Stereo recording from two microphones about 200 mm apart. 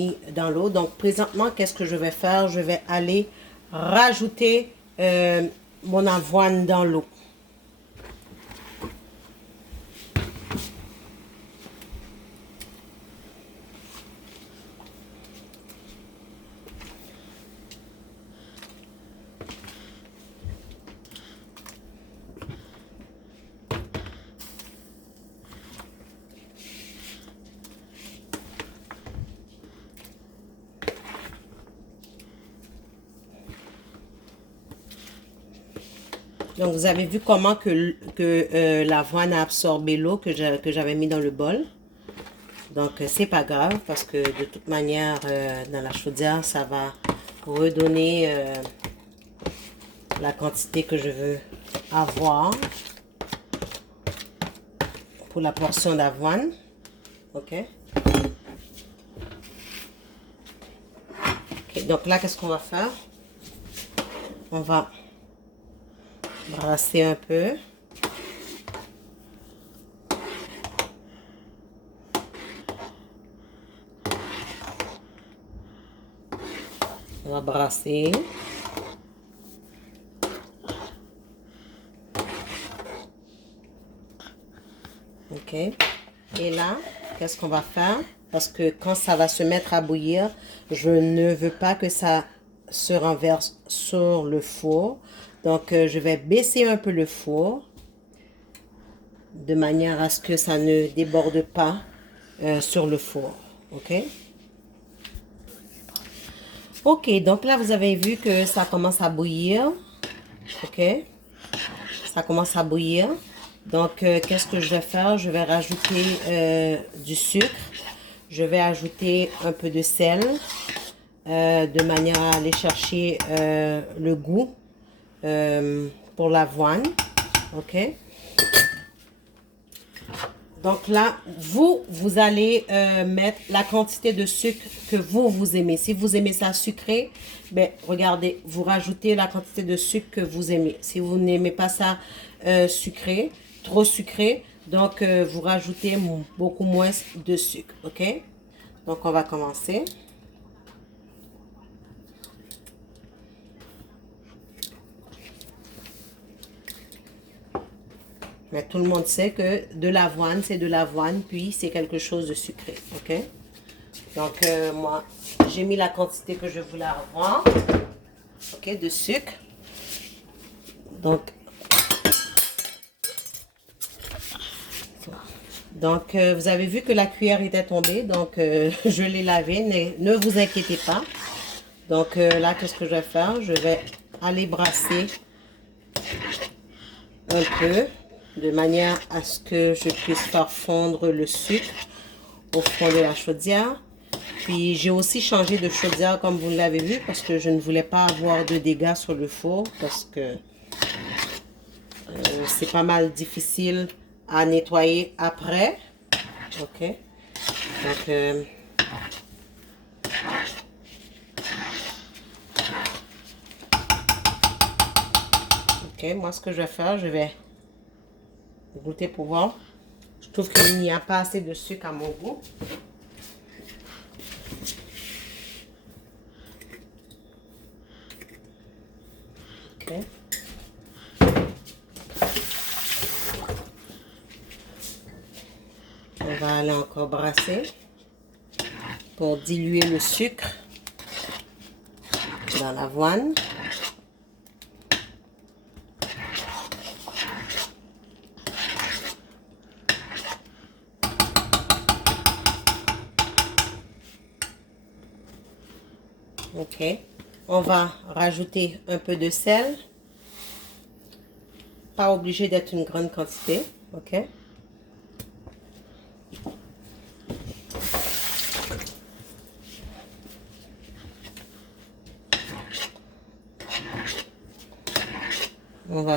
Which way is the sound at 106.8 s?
30° right (ahead or behind).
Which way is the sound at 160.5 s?
40° right (ahead or behind).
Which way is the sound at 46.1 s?
45° right (ahead or behind).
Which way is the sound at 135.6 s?
40° right (ahead or behind).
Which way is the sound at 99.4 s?
40° right (ahead or behind).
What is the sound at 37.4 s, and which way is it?
Speech, 35° right (ahead or behind).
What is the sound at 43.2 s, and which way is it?
Speech, 35° right (ahead or behind).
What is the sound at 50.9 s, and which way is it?
Speech, 30° right (ahead or behind).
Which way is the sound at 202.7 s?
35° right (ahead or behind).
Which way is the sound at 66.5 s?
40° right (ahead or behind).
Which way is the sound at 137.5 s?
30° right (ahead or behind).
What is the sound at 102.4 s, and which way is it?
Speech, 40° right (ahead or behind).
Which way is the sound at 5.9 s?
25° right (ahead or behind).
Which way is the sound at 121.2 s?
35° right (ahead or behind).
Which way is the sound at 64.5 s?
40° right (ahead or behind).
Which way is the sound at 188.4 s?
20° right (ahead or behind).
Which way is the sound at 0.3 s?
20° right (ahead or behind).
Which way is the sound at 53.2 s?
35° right (ahead or behind).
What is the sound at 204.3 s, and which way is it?
Speech, 25° right (ahead or behind).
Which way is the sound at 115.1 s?
35° right (ahead or behind).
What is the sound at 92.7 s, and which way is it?
Speech, 25° right (ahead or behind).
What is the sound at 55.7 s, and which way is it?
Speech, 40° right (ahead or behind).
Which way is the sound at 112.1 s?
35° right (ahead or behind).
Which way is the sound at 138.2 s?
35° right (ahead or behind).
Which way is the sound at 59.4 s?
40° right (ahead or behind).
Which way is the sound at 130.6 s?
25° right (ahead or behind).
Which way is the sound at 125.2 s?
35° right (ahead or behind).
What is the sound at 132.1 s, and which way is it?
Speech, 35° right (ahead or behind).